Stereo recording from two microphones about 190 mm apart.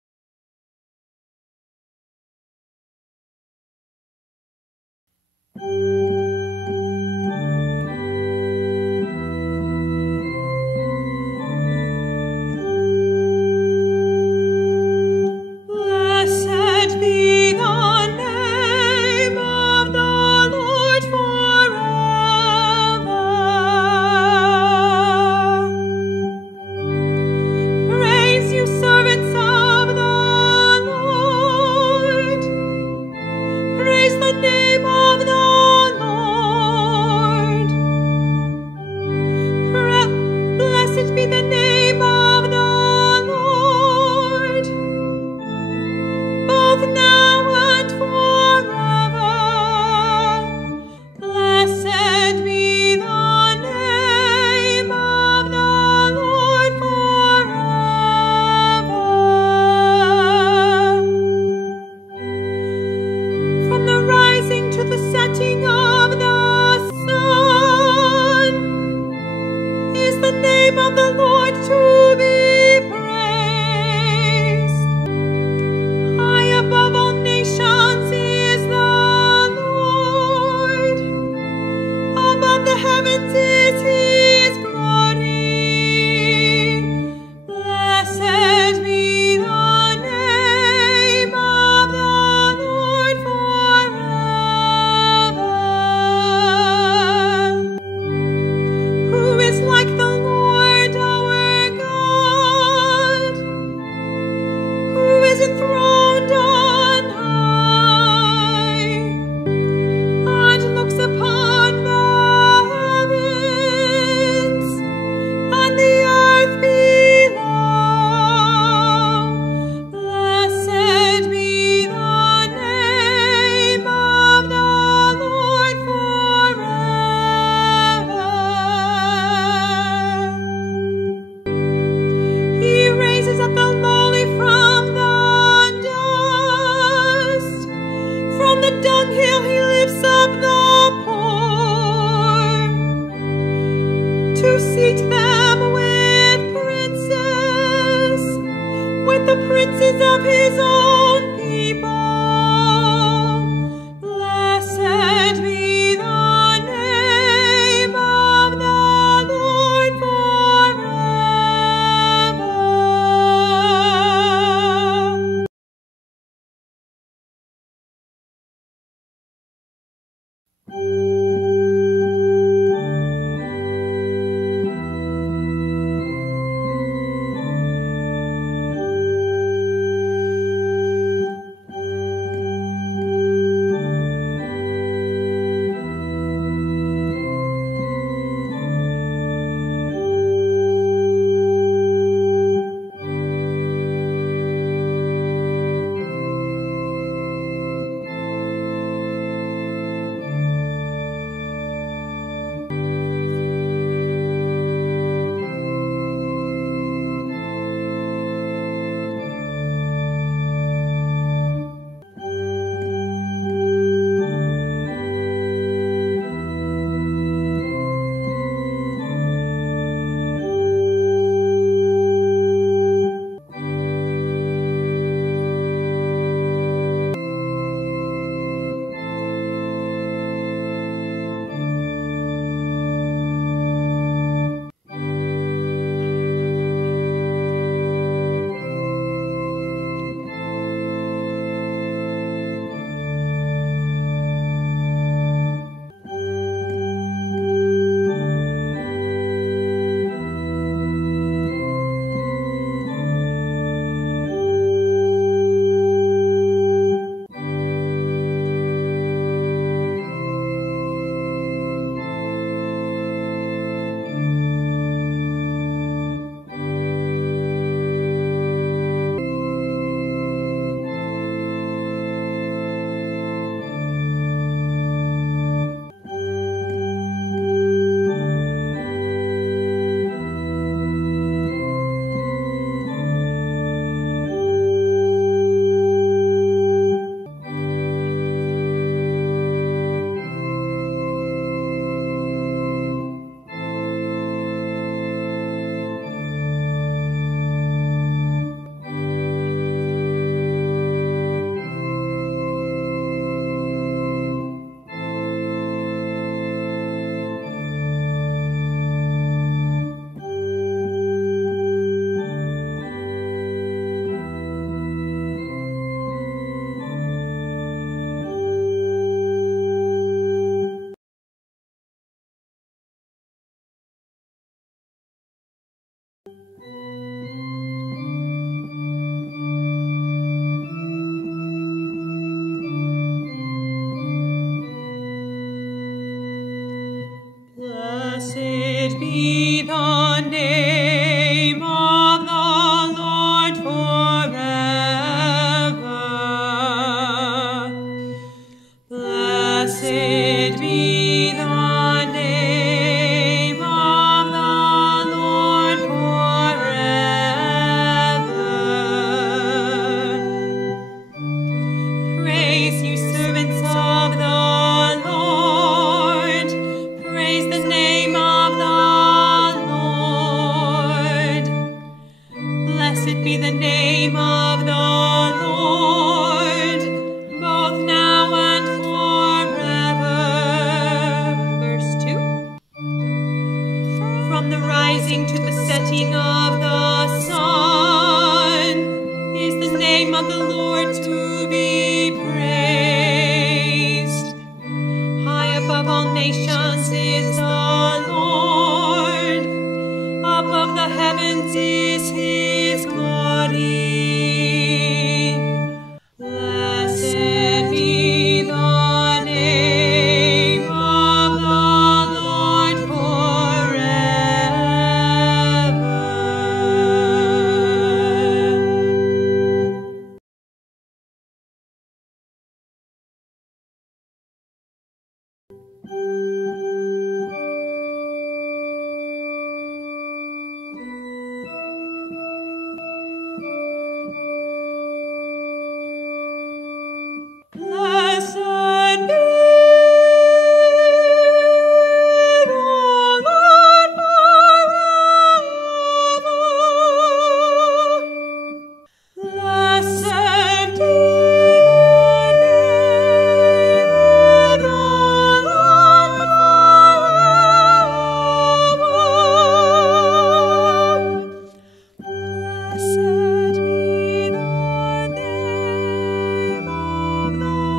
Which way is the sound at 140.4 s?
Centre (ahead or behind).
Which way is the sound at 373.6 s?
Centre (ahead or behind).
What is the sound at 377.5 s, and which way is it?
Music, centre (ahead or behind).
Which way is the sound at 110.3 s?
Centre (ahead or behind).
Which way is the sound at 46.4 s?
Centre (ahead or behind).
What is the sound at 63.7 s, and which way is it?
Music, 5° left (ahead or behind).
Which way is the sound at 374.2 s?
Centre (ahead or behind).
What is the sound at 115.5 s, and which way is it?
Music, centre (ahead or behind).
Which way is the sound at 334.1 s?
40° left (ahead or behind).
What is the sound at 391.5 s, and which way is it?
Music, centre (ahead or behind).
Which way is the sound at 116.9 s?
Centre (ahead or behind).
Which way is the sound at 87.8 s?
Centre (ahead or behind).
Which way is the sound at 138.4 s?
Centre (ahead or behind).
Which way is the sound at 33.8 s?
5° left (ahead or behind).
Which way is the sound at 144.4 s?
Centre (ahead or behind).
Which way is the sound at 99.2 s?
5° left (ahead or behind).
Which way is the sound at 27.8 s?
Centre (ahead or behind).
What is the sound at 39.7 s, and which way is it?
Music, centre (ahead or behind).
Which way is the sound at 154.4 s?
Centre (ahead or behind).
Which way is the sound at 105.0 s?
Centre (ahead or behind).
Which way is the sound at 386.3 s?
Centre (ahead or behind).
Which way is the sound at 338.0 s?
Centre (ahead or behind).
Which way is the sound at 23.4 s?
5° left (ahead or behind).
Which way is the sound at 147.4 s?
5° left (ahead or behind).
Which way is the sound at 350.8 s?
Centre (ahead or behind).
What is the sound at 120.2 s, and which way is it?
Music, centre (ahead or behind).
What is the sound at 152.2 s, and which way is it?
Music, centre (ahead or behind).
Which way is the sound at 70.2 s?
Centre (ahead or behind).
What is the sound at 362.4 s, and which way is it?
Music, centre (ahead or behind).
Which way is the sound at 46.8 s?
Centre (ahead or behind).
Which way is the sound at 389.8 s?
Centre (ahead or behind).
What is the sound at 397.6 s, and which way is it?
Music, centre (ahead or behind).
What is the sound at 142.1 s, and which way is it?
Music, centre (ahead or behind).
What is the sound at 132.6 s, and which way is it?
Music, centre (ahead or behind).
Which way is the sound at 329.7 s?
40° left (ahead or behind).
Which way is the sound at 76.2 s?
5° left (ahead or behind).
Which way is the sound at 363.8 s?
Centre (ahead or behind).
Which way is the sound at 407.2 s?
Centre (ahead or behind).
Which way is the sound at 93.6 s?
5° left (ahead or behind).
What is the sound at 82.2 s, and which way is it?
Music, centre (ahead or behind).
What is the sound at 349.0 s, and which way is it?
Music, centre (ahead or behind).